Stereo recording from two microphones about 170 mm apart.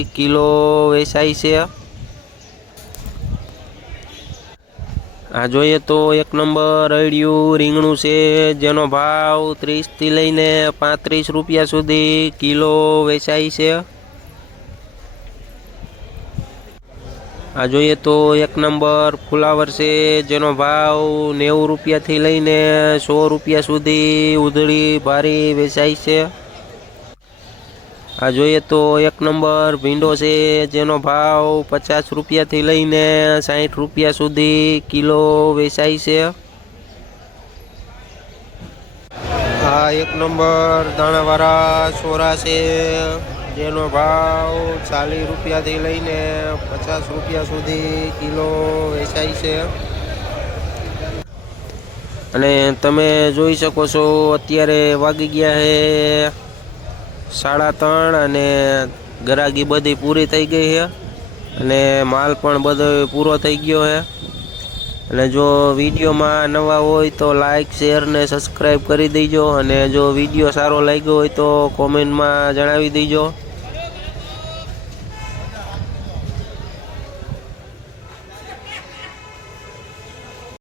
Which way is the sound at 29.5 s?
15° left (ahead or behind).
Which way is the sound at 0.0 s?
20° left (ahead or behind).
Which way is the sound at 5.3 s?
15° left (ahead or behind).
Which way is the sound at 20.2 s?
5° left (ahead or behind).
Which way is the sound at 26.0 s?
20° left (ahead or behind).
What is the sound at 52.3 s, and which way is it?
Speech, 20° left (ahead or behind).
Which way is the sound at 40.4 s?
10° left (ahead or behind).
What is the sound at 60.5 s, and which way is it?
Speech, 20° left (ahead or behind).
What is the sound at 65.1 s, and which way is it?
Speech, 15° left (ahead or behind).